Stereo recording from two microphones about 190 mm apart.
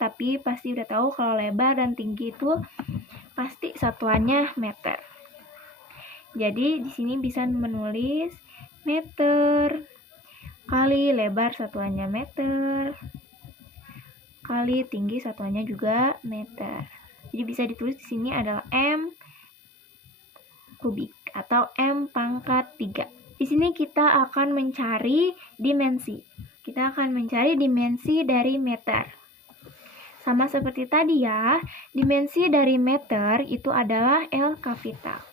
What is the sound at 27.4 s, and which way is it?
Speech, 50° right (ahead or behind).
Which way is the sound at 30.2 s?
40° right (ahead or behind).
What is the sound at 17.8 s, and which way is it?
Speech, 40° right (ahead or behind).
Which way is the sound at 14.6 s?
45° right (ahead or behind).